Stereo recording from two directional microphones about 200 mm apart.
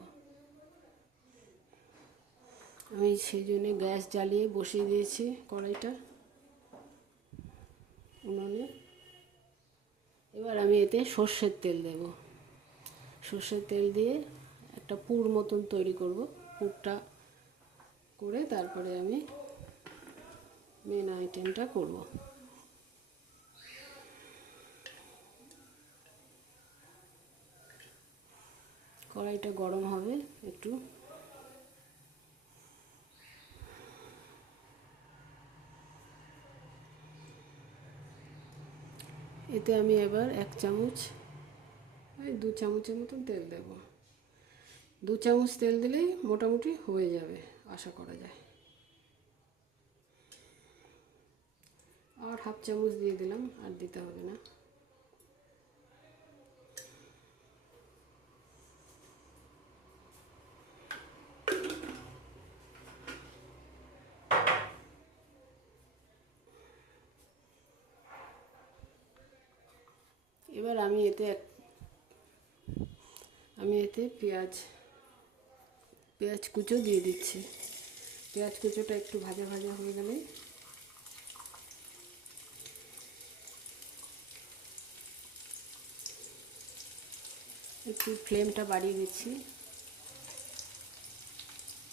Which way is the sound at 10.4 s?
35° right (ahead or behind).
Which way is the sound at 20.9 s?
35° right (ahead or behind).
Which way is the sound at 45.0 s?
50° right (ahead or behind).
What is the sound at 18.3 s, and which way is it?
Speech, 50° right (ahead or behind).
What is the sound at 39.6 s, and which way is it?
A woman's voice, 45° right (ahead or behind).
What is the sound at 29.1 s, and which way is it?
Speech, 35° right (ahead or behind).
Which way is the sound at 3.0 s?
50° right (ahead or behind).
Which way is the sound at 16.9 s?
35° right (ahead or behind).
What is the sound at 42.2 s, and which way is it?
A woman's voice, 50° right (ahead or behind).